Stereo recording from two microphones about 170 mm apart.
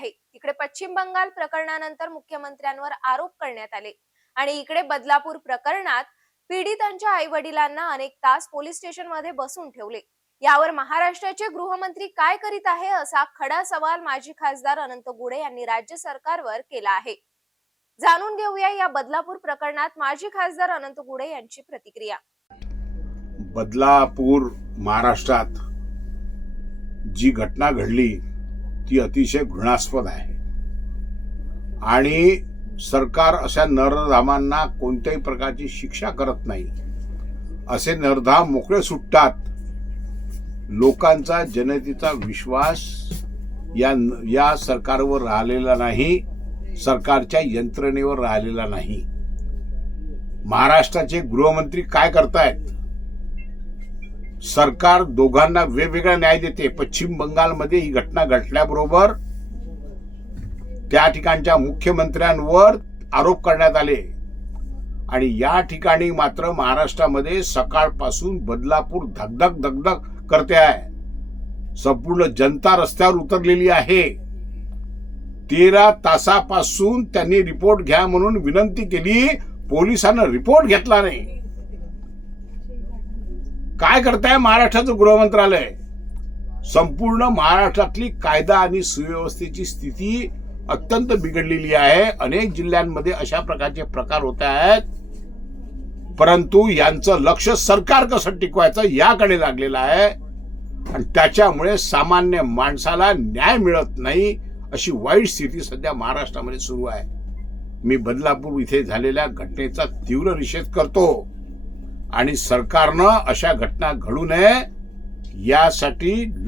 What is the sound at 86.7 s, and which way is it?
Speech, centre (ahead or behind).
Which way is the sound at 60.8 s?
Centre (ahead or behind).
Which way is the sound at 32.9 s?
Centre (ahead or behind).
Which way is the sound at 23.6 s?
20° right (ahead or behind).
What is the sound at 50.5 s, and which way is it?
Speech, centre (ahead or behind).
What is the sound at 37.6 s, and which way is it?
Speech, 5° right (ahead or behind).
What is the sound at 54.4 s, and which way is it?
Speech, centre (ahead or behind).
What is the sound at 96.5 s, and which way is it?
Speech, centre (ahead or behind).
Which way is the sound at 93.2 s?
Centre (ahead or behind).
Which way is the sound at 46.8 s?
Centre (ahead or behind).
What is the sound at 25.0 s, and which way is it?
Speech, centre (ahead or behind).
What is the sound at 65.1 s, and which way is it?
Speech, centre (ahead or behind).